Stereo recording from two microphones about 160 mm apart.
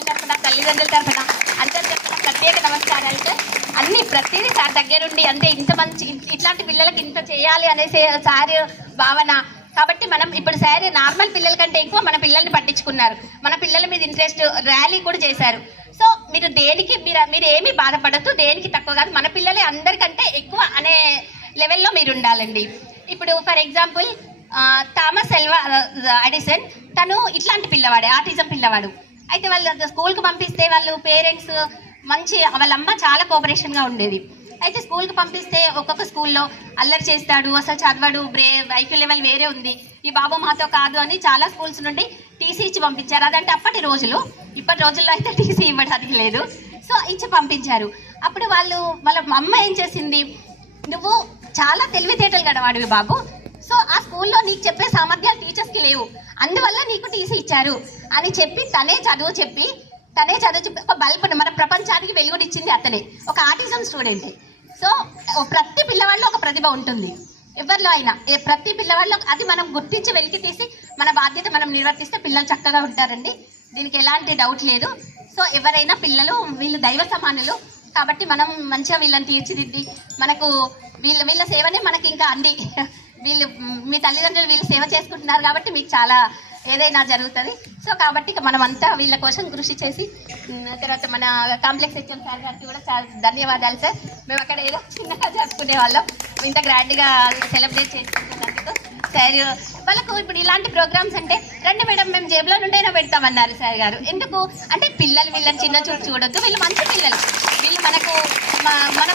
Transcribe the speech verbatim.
తరఫున తల్లిదండ్రుల తరఫున అందరి తరఫున ప్రత్యేక నమస్కారాలు. అన్ని ప్రతిదీ సార్ దగ్గరుండి అంటే ఇంత మంచి ఇట్లాంటి పిల్లలకి ఇంత చేయాలి అనేసి సార్ భావన. కాబట్టి మనం ఇప్పుడు సార్ నార్మల్ పిల్లల కంటే ఎక్కువ మన పిల్లల్ని పట్టించుకున్నారు, మన పిల్లల మీద ఇంట్రెస్ట్, ర్యాలీ కూడా చేశారు. సో మీరు దేనికి మీరు మీరు ఏమీ బాధపడద్దు, దేనికి తక్కువ కాదు, మన పిల్లలే అందరికంటే ఎక్కువ అనే లెవెల్లో మీరు ఉండాలండి. ఇప్పుడు for example Thomas Alva Edison, తను ఇట్లాంటి పిల్లవాడే, ఆటిజం పిల్లవాడు. అయితే వాళ్ళు స్కూల్కి పంపిస్తే వాళ్ళు పేరెంట్స్ మంచి, వాళ్ళ అమ్మ చాలా కోఆపరేషన్గా ఉండేది. అయితే స్కూల్కి పంపిస్తే ఒక్కొక్క స్కూల్లో అల్లరి చేస్తాడు, అసలు చదవడు, బ్రే ఐక్యూ లెవెల్ వేరే ఉంది, ఈ బాబు మాతో కాదు అని చాలా స్కూల్స్ నుండి టీసీ ఇచ్చి పంపించారు. అదంటే అప్పటి రోజులు, ఇప్పటి రోజుల్లో అయితే టీసీ ఇవ్వడానికి లేదు. సో ఇచ్చి పంపించారు. అప్పుడు వాళ్ళు వాళ్ళ అమ్మ ఏం చేసింది, నువ్వు చాలా తెలివితేటలు గడవాడివి బాబు, సో ఆ స్కూల్లో నీకు చెప్పే సామర్థ్యాలు టీచర్స్కి లేవు, అందువల్ల నీకు టీసీ ఇచ్చారు అని చెప్పి తనే చదువు చెప్పి తనే చదువు చెప్పి ఒక బల్బును మన ప్రపంచానికి వెలుగునిచ్చింది అతనే, ఒక ఆటిజం స్టూడెంటే. సో ప్రతి పిల్లవాడిలో ఒక ప్రతిభ ఉంటుంది, ఎవరిలో అయినా ప్రతి పిల్లవాడిలో. అది మనం గుర్తించి వెలికి తీసి మన బాధ్యత మనం నిర్వర్తిస్తే పిల్లలు చక్కగా ఉంటారండి, దీనికి ఎలాంటి డౌట్ లేదు. సో ఎవరైనా పిల్లలు వీళ్ళు దైవ సమానులు కాబట్టి మనం మంచిగా వీళ్ళని తీర్చిదిద్ది, మనకు వీళ్ళ వీళ్ళ సేవనే మనకి ఇంకా అంది. వీళ్ళు మీ తల్లిదండ్రులు వీళ్ళు సేవ చేసుకుంటున్నారు కాబట్టి మీకు చాలా ఏదైనా జరుగుతుంది. సో కాబట్టి మనం అంతా వీళ్ళ కోసం కృషి చేసి, తర్వాత మన కాంప్లెక్స్ హెచ్ఎం సార్ గారికి కూడా చాలా ధన్యవాదాలు సార్. మేము అక్కడ ఏదో చిన్నగా జరుపుకునే వాళ్ళం, ఇంత గ్రాండ్గా సెలబ్రేట్ చేసుకుంటున్నందుకు సార్. వాళ్ళకు ఇప్పుడు ఇలాంటి ప్రోగ్రామ్స్ అంటే రండి మేడం మేము జేబులో నుండైనా పెడతామన్నారు సార్ గారు. ఎందుకు అంటే పిల్లలు వీళ్ళని చిన్న చూడు చూడొద్దు, వీళ్ళు మంచి పిల్లలు, వీళ్ళు మనకు మనం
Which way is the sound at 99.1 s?
20° left (ahead or behind).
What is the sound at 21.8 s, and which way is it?
A woman's voice, 20° left (ahead or behind).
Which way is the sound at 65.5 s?
20° left (ahead or behind).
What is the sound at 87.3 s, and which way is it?
A woman's voice, 20° left (ahead or behind).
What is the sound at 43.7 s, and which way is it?
A child's voice, 15° left (ahead or behind).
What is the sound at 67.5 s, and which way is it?
A woman's voice, 20° left (ahead or behind).